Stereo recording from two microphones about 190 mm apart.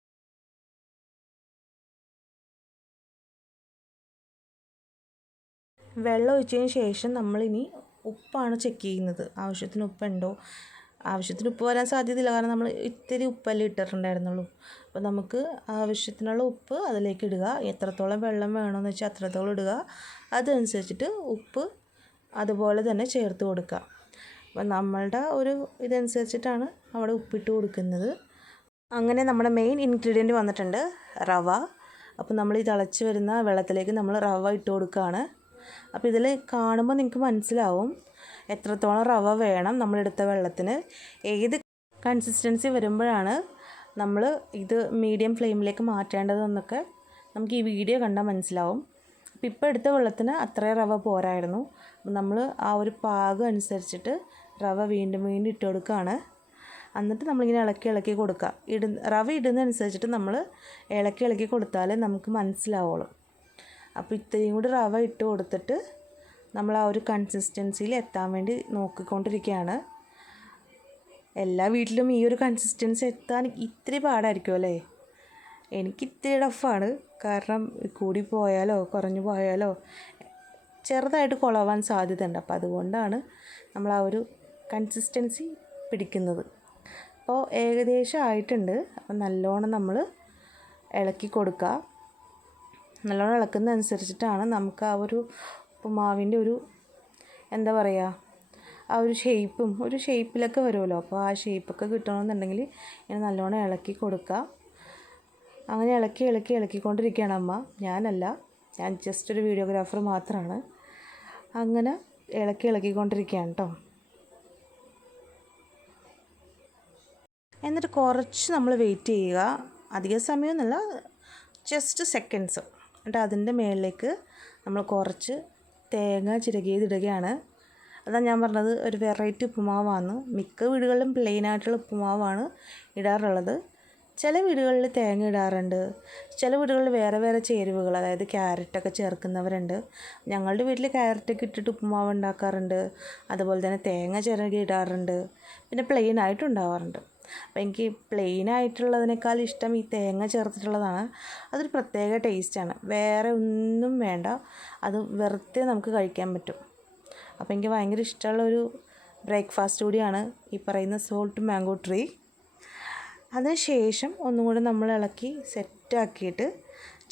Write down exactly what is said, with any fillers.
വെള്ളം ഒഴിച്ചതിന് ശേഷം നമ്മളിനി ഉപ്പാണ് ചെക്ക് ചെയ്യുന്നത്. ആവശ്യത്തിന് ഉപ്പുണ്ടോ? ആവശ്യത്തിന് ഉപ്പ് വരാൻ സാധ്യതയില്ല, കാരണം നമ്മൾ ഇത്തിരി ഉപ്പല്ലേ ഇട്ടിട്ടുണ്ടായിരുന്നുള്ളൂ. അപ്പോൾ നമുക്ക് ആവശ്യത്തിനുള്ള ഉപ്പ് അതിലേക്ക് ഇടുക. എത്രത്തോളം വെള്ളം വേണമെന്ന് വെച്ചാൽ അത്രത്തോളം ഇടുക. അതനുസരിച്ചിട്ട് ഉപ്പ് അതുപോലെ തന്നെ ചേർത്ത് കൊടുക്കുക. അപ്പോൾ നമ്മളുടെ ഒരു ഇതനുസരിച്ചിട്ടാണ് അവിടെ ഉപ്പിട്ട് കൊടുക്കുന്നത്. അങ്ങനെ നമ്മുടെ മെയിൻ ഇൻഗ്രീഡിയൻറ്റ് വന്നിട്ടുണ്ട്, റവ. അപ്പോൾ നമ്മൾ ഈ തിളച്ച് വരുന്ന വെള്ളത്തിലേക്ക് നമ്മൾ റവ ഇട്ട് കൊടുക്കുകയാണ്. അപ്പോൾ ഇതിൽ കാണുമ്പോൾ നിങ്ങൾക്ക് മനസ്സിലാവും എത്രത്തോളം റവ വേണം നമ്മളെടുത്ത വെള്ളത്തിന്. ഏത് കൺസിസ്റ്റൻസി വരുമ്പോഴാണ് നമ്മൾ ഇത് മീഡിയം ഫ്ലെയിമിലേക്ക് മാറ്റേണ്ടതെന്നൊക്കെ നമുക്ക് ഈ വീഡിയോ കണ്ടാൽ മനസ്സിലാവും. അപ്പോൾ ഇപ്പോൾ എടുത്ത വെള്ളത്തിന് അത്രയും റവ പോരായിരുന്നു. അപ്പോൾ നമ്മൾ ആ ഒരു പാകം അനുസരിച്ചിട്ട് റവ വീണ്ടും വീണ്ടും ഇട്ട് കൊടുക്കുകയാണ്. എന്നിട്ട് നമ്മളിങ്ങനെ ഇളക്കി ഇളക്കി കൊടുക്കുക. ഇട റവ ഇടുന്നതനുസരിച്ചിട്ട് നമ്മൾ ഇളക്കി ഇളക്കി കൊടുത്താലേ നമുക്ക് മനസ്സിലാവുള്ളൂ. അപ്പോൾ ഇത്രയും കൂടി റവ ഇട്ട് കൊടുത്തിട്ട് നമ്മൾ ആ ഒരു കൺസിസ്റ്റൻസിയിൽ എത്താൻ വേണ്ടി നോക്കിക്കൊണ്ടിരിക്കുകയാണ്. എല്ലാ വീട്ടിലും ഈ ഒരു കൺസിസ്റ്റൻസി എത്താൻ ഇത്തിരി പാടായിരിക്കും അല്ലേ? എനിക്ക് ഇത്തിരി ടഫാണ്, കാരണം കൂടി പോയാലോ കുറഞ്ഞു പോയാലോ ചെറുതായിട്ട് കുളവാൻ സാധ്യതയുണ്ട്. അപ്പോൾ അതുകൊണ്ടാണ് നമ്മൾ ആ ഒരു കൺസിസ്റ്റൻസി പിടിക്കുന്നത്. അപ്പോൾ ഏകദേശം ആയിട്ടുണ്ട്. അപ്പോൾ നല്ലോണം നമ്മൾ ഇളക്കി കൊടുക്കുക. നല്ലോണം ഇളക്കുന്നതനുസരിച്ചിട്ടാണ് നമുക്ക് ആ ഒരു ഉപ്പുമാവിൻ്റെ ഒരു എന്താ പറയുക ആ ഒരു ഷേപ്പും ഒരു ഷേപ്പിലൊക്കെ വരുമല്ലോ. അപ്പോൾ ആ ഷേപ്പൊക്കെ കിട്ടണമെന്നുണ്ടെങ്കിൽ ഇങ്ങനെ നല്ലോണം ഇളക്കി കൊടുക്കുക. അങ്ങനെ ഇളക്കി ഇളക്കി ഇളക്കിക്കൊണ്ടിരിക്കുകയാണ് അമ്മ. ഞാനല്ല, ഞാൻ ജസ്റ്റ് ഒരു വീഡിയോഗ്രാഫർ മാത്രമാണ്. അങ്ങനെ ഇളക്കി ഇളക്കിക്കൊണ്ടിരിക്കുകയാണ് കേട്ടോ. എന്നിട്ട് കുറച്ച് നമ്മൾ വെയിറ്റ് ചെയ്യുക. അധിക സമയമൊന്നുമല്ല, ജസ്റ്റ് സെക്കൻഡ്സ്. എന്നിട്ട് അതിൻ്റെ മുകളിലേക്ക് നമ്മൾ കുറച്ച് തേങ്ങ ചിരകിയതിടുകയാണ്. അതാണ് ഞാൻ പറഞ്ഞത് ഒരു വെറൈറ്റി ഉപ്പുമാവാണ്. മിക്ക വീടുകളിലും പ്ലെയിനായിട്ടുള്ള ഉപ്പുമാവാണ് ഇടാറുള്ളത്. ചില വീടുകളിൽ തേങ്ങ ഇടാറുണ്ട്. ചില വീടുകളിൽ വേറെ വേറെ ചേരുവകൾ, അതായത് ക്യാരറ്റൊക്കെ ചേർക്കുന്നവരുണ്ട്. ഞങ്ങളുടെ വീട്ടിൽ ക്യാരറ്റൊക്കെ ഇട്ടിട്ട് ഉപ്പുമാവ് ഉണ്ടാക്കാറുണ്ട്. അതുപോലെ തന്നെ തേങ്ങ ചിരകി ഇടാറുണ്ട്. പിന്നെ പ്ലെയിനായിട്ടും ഉണ്ടാവാറുണ്ട്. അപ്പോൾ എനിക്ക് പ്ലെയിനായിട്ടുള്ളതിനേക്കാൾ ഇഷ്ടം ഈ തേങ്ങ ചേർത്തിട്ടുള്ളതാണ്. അതൊരു പ്രത്യേക ടേസ്റ്റാണ്. വേറെ ഒന്നും വേണ്ട, അത് വെറുതെ നമുക്ക് കഴിക്കാൻ പറ്റും. അപ്പോൾ എനിക്ക് ഭയങ്കര ഇഷ്ടമുള്ളൊരു ബ്രേക്ക്ഫാസ്റ്റ് കൂടിയാണ് ഈ പറയുന്ന സോൾട്ട് മാംഗോ ട്രീ. അതിന് ശേഷം ഒന്നും കൂടി നമ്മൾ ഇളക്കി സെറ്റാക്കിയിട്ട്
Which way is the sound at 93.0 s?
5° right (ahead or behind).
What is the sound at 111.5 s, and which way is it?
A woman's voice, 5° right (ahead or behind).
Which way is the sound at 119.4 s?
Centre (ahead or behind).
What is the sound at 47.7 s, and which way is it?
Speech, 5° right (ahead or behind).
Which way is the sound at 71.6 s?
Centre (ahead or behind).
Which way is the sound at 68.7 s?
15° right (ahead or behind).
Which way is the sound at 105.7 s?
5° right (ahead or behind).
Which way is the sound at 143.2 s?
5° right (ahead or behind).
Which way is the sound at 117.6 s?
5° left (ahead or behind).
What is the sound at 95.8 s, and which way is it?
A woman's voice, 10° right (ahead or behind).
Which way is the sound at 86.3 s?
10° right (ahead or behind).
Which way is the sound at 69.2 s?
Centre (ahead or behind).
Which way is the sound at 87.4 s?
5° right (ahead or behind).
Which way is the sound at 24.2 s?
Centre (ahead or behind).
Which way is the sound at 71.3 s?
Centre (ahead or behind).